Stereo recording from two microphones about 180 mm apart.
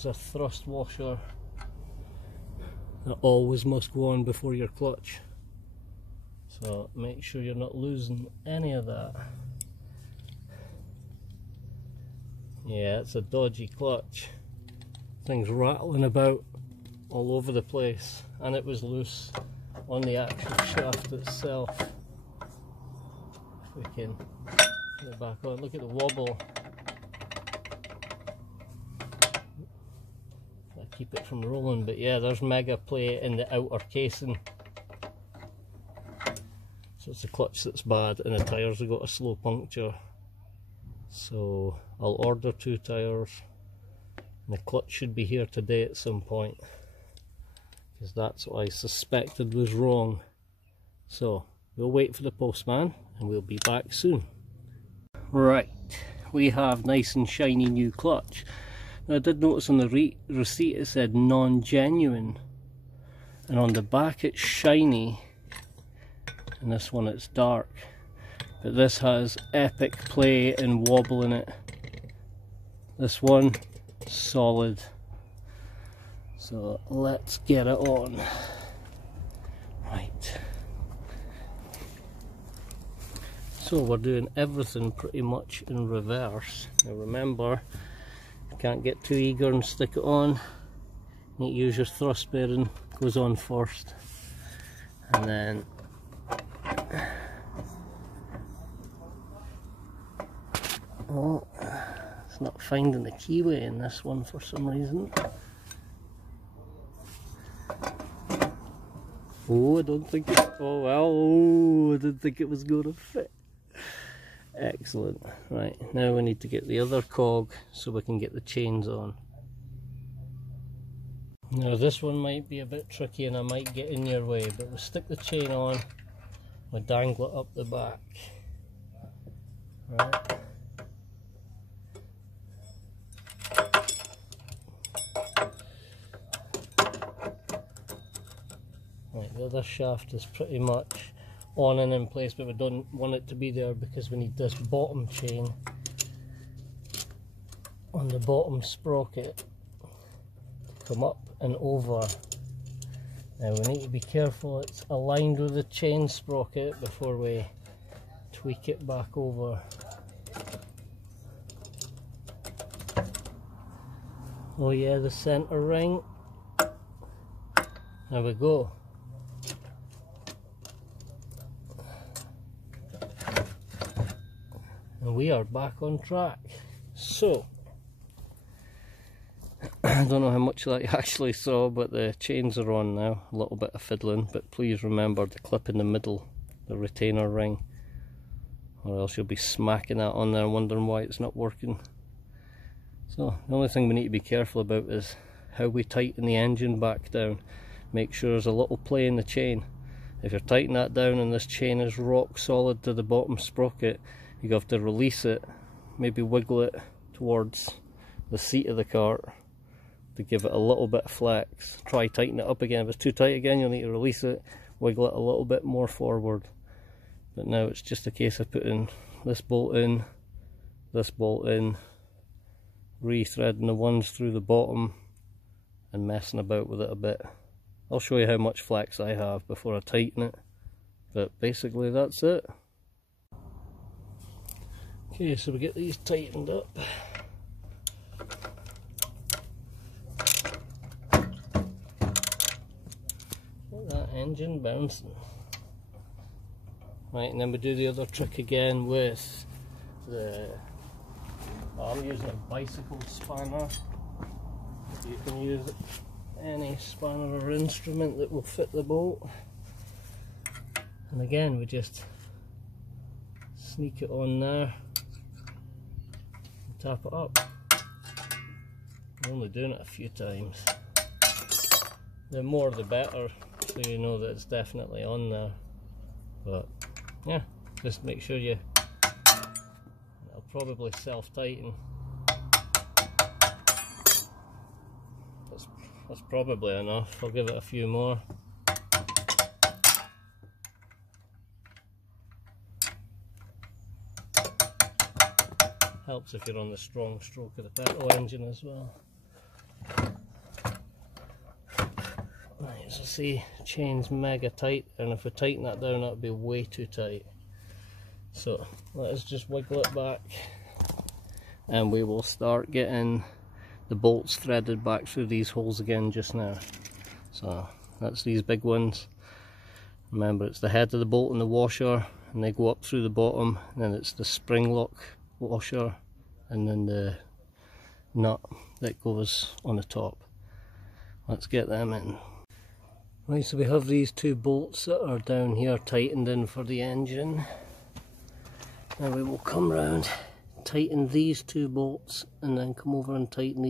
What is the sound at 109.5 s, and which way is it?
Speech, 5° right (ahead or behind).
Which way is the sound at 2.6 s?
50° left (ahead or behind).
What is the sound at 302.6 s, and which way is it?
Speech, 35° left (ahead or behind).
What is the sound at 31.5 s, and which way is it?
Speech, 35° left (ahead or behind).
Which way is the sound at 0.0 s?
35° left (ahead or behind).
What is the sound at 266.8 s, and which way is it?
Speech, 45° left (ahead or behind).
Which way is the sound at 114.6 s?
10° left (ahead or behind).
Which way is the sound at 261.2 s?
50° left (ahead or behind).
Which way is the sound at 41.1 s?
45° left (ahead or behind).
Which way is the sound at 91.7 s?
Centre (ahead or behind).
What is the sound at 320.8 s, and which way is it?
Speech, centre (ahead or behind).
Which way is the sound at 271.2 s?
15° left (ahead or behind).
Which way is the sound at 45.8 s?
45° left (ahead or behind).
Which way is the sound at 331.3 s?
Centre (ahead or behind).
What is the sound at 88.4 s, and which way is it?
Speech, 10° left (ahead or behind).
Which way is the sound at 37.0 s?
40° left (ahead or behind).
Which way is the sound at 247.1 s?
30° left (ahead or behind).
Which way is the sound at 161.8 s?
5° left (ahead or behind).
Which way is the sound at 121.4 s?
35° left (ahead or behind).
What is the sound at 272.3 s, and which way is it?
Speech, 30° left (ahead or behind).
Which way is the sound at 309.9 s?
40° left (ahead or behind).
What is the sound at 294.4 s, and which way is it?
Gears, 15° left (ahead or behind).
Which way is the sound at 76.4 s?
20° left (ahead or behind).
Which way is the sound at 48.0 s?
25° left (ahead or behind).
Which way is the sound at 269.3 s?
45° left (ahead or behind).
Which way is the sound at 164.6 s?
50° left (ahead or behind).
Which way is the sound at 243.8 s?
35° left (ahead or behind).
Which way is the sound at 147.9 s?
25° left (ahead or behind).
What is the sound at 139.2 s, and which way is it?
Speech, 35° left (ahead or behind).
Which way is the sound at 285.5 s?
50° left (ahead or behind).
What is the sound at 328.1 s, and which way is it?
Speech, 20° right (ahead or behind).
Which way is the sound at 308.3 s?
50° left (ahead or behind).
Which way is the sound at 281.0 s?
45° left (ahead or behind).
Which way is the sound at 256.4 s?
35° left (ahead or behind).